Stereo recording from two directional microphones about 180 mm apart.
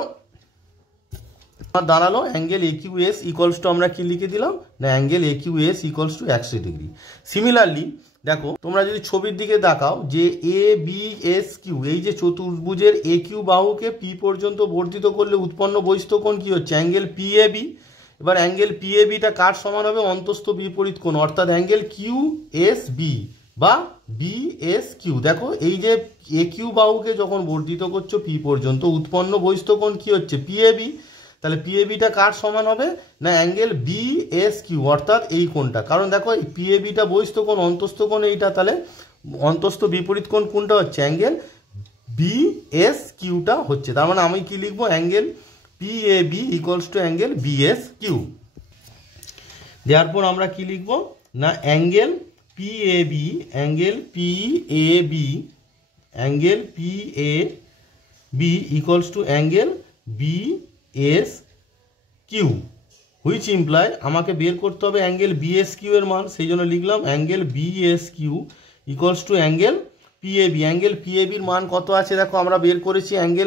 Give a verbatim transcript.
আমার দাঁড়ালো angle A Q S equals to আমরা কি লিখে দিলাম না angle A Q S equals to একশো ডিগ্রি। সিমিলারলি দেখো তোমরা যদি ছবির দিকে দেখাও যে এ বি এস কিউ এই যে চতুর্ভুজের এ কিউ বাহুকে পি পর্যন্ত বর্ধিত করলে উৎপন্ন বহিস্থ কোণ কি হচ্ছে অ্যাঙ্গেল পি এ বি। এবার অ্যাঙ্গেল পি এ বিটা কার সমান হবে অন্তস্থ বিপরীত কোণ অর্থাৎ অ্যাঙ্গেল কিউ এস বি বা বি এস কিউ। দেখো এই যে এ কিউ বাহুকে যখন বর্ধিত করছো পি পর্যন্ত উৎপন্ন বহিস্থ কোণ কি হচ্ছে পি এ বি। তাহলে পি এ বিটা কার সমান হবে না অ্যাঙ্গেল বি এস কিউ অর্থাৎ এই কোণটা। কারণ দেখো পি এ বিটা বহিস্থ কোণ অন্তস্থ কোণ এইটা, তাহলে অন্তস্থ বিপরীত কোণ কোনটা হচ্ছে অ্যাঙ্গেল বি এস কিউটা হচ্ছে। তার মানে আমি কি লিখবো angle P A B equals to angle B S Q. দেওয়ার পর আমরা কি লিখবো না angle P A B angle P A B angle P A B equals to angle B S Q, which imply আমাকে বের করতে হবে অ্যাঙ্গেল বি এস কিউ এর মান। সেই জন্য লিখলাম angle B S Q equals to angle P A B. Angle P A বির মান কত আছে দেখো আমরা বের করেছি অ্যাঙ্গেল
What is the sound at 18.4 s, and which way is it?
Speech, 20° left (ahead or behind).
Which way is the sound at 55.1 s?
35° left (ahead or behind).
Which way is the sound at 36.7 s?
20° left (ahead or behind).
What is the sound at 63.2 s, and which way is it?
Speech, 35° left (ahead or behind).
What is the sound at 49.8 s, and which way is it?
A man's voice, 35° left (ahead or behind).